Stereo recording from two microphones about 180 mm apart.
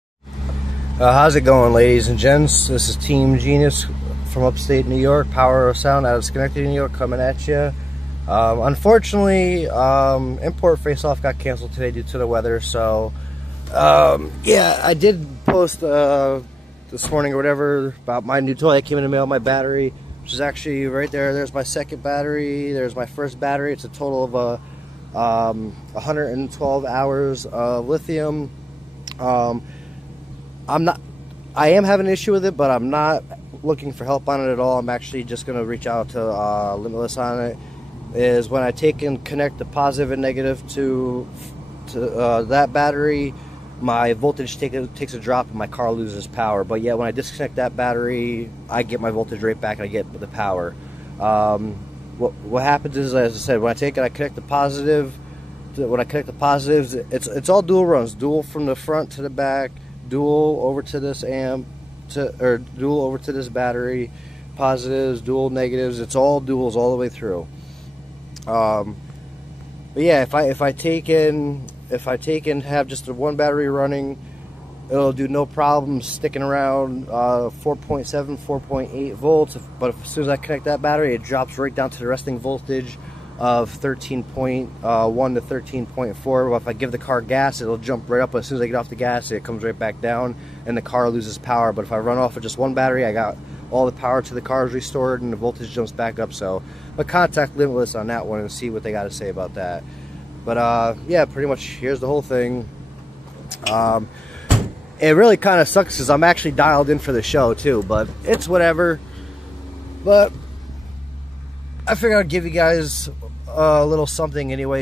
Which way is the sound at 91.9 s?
5° left (ahead or behind).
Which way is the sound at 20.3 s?
Centre (ahead or behind).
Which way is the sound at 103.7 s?
20° left (ahead or behind).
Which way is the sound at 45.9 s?
10° right (ahead or behind).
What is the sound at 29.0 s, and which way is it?
Speech, 20° right (ahead or behind).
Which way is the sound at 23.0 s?
5° left (ahead or behind).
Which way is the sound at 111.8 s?
Centre (ahead or behind).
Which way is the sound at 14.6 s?
25° left (ahead or behind).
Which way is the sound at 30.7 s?
5° right (ahead or behind).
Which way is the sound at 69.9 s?
Centre (ahead or behind).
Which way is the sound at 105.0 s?
5° left (ahead or behind).